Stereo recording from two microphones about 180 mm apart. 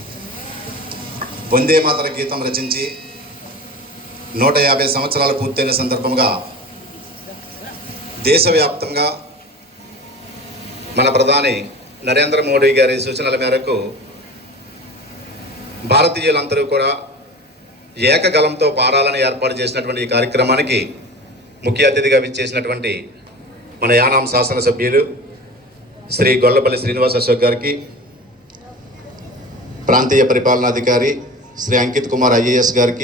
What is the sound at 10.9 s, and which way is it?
A man's voice, 70° right (ahead or behind).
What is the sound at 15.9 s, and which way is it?
A man's voice, 65° right (ahead or behind).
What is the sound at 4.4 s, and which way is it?
A man's voice, 55° right (ahead or behind).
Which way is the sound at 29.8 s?
45° right (ahead or behind).